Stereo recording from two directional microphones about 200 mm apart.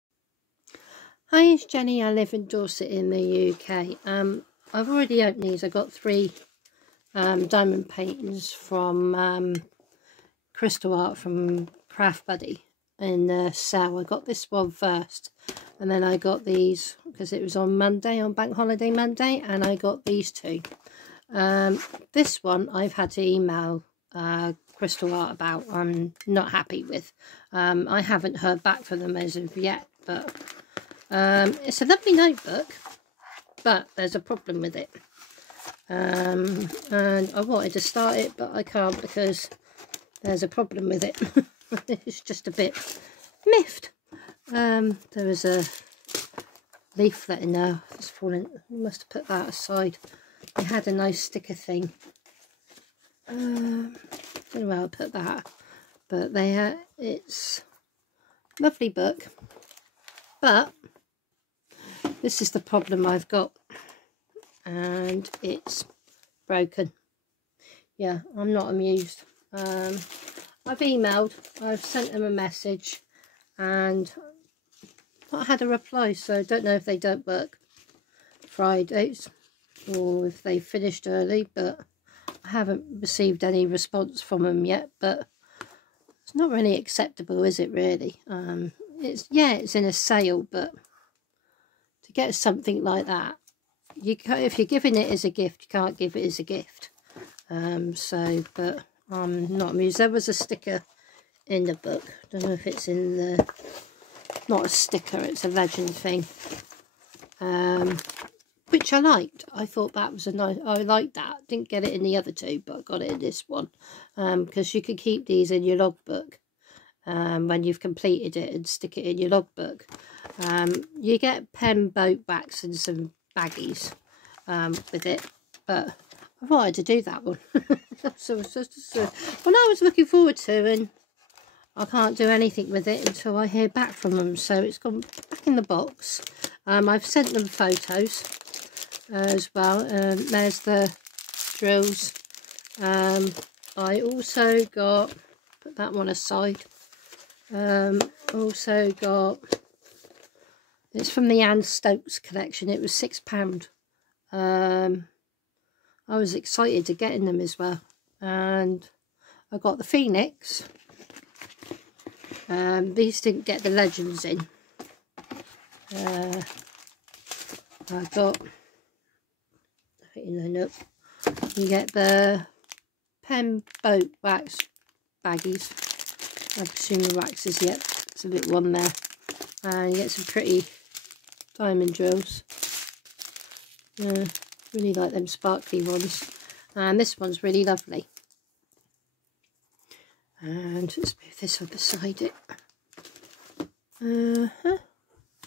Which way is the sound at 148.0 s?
20° left (ahead or behind).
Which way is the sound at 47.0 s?
45° left (ahead or behind).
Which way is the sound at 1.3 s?
40° left (ahead or behind).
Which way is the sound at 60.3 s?
45° left (ahead or behind).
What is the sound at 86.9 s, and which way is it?
Speech, 45° left (ahead or behind).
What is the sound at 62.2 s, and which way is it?
Speech, 35° left (ahead or behind).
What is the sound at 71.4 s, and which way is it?
Speech, 35° left (ahead or behind).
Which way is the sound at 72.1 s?
55° left (ahead or behind).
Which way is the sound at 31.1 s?
50° left (ahead or behind).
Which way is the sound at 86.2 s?
45° left (ahead or behind).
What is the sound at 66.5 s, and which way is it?
Speech, 40° left (ahead or behind).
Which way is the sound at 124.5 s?
45° left (ahead or behind).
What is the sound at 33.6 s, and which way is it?
Speech, 50° left (ahead or behind).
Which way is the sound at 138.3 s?
25° left (ahead or behind).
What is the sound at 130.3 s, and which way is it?
Speech, 50° left (ahead or behind).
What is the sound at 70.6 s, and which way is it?
Speech, 50° left (ahead or behind).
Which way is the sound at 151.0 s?
50° left (ahead or behind).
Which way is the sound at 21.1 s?
45° left (ahead or behind).